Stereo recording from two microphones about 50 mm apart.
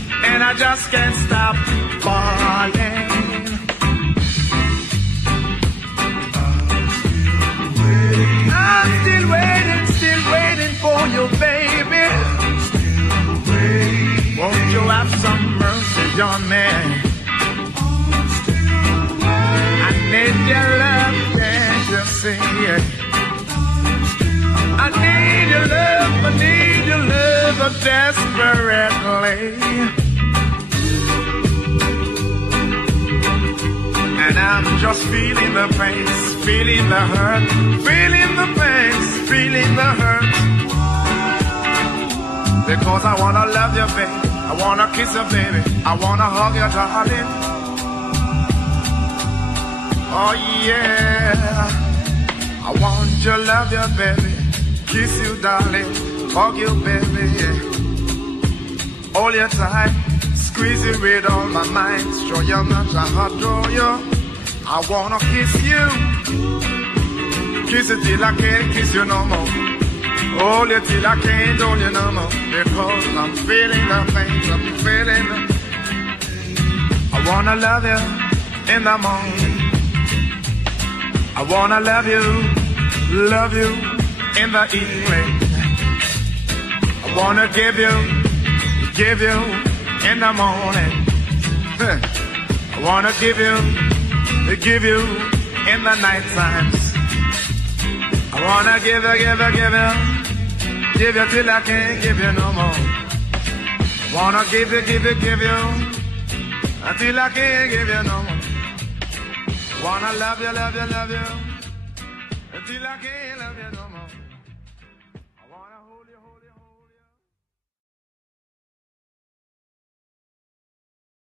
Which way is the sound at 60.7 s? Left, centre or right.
Left.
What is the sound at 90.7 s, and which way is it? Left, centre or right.
Music, left.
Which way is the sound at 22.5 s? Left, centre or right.
Left.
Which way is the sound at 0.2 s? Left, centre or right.
Left.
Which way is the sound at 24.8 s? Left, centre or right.
Left.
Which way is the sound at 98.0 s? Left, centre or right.
Left.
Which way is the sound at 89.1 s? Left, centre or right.
Left.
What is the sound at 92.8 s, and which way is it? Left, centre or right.
Music, left.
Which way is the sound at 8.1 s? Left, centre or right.
Left.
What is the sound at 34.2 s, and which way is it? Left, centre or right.
Music, left.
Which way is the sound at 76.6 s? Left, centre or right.
Left.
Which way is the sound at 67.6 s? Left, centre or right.
Left.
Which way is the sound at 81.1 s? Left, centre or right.
Left.